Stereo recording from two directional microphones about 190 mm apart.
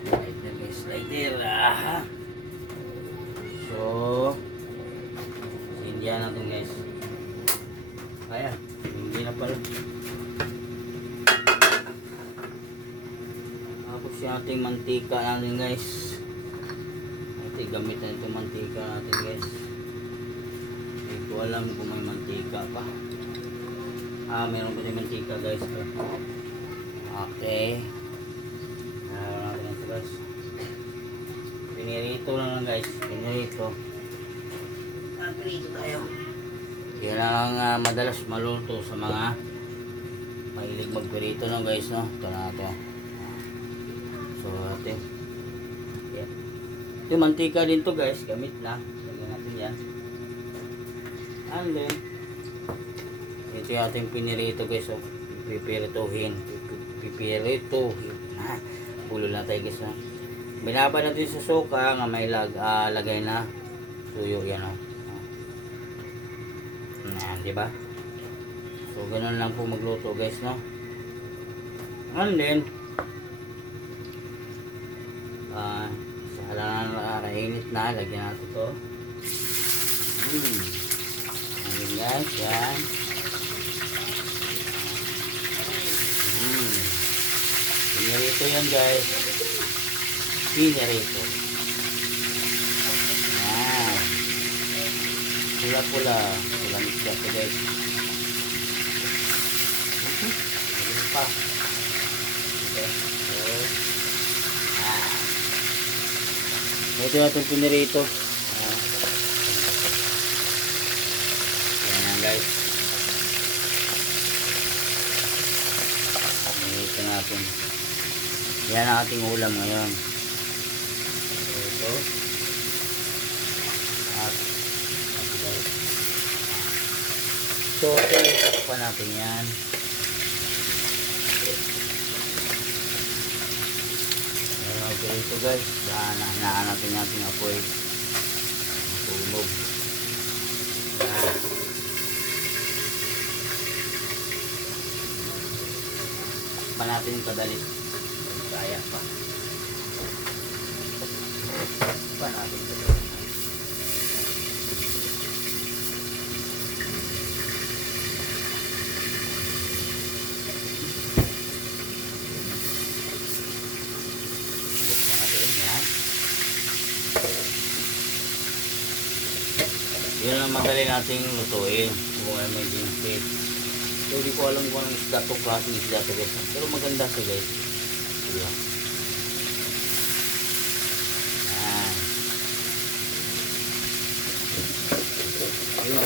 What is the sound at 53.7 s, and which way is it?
A man's voice, 15° left (ahead or behind).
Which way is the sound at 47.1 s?
25° left (ahead or behind).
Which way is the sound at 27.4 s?
25° left (ahead or behind).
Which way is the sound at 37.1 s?
15° left (ahead or behind).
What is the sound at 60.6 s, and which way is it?
A man's voice, 10° left (ahead or behind).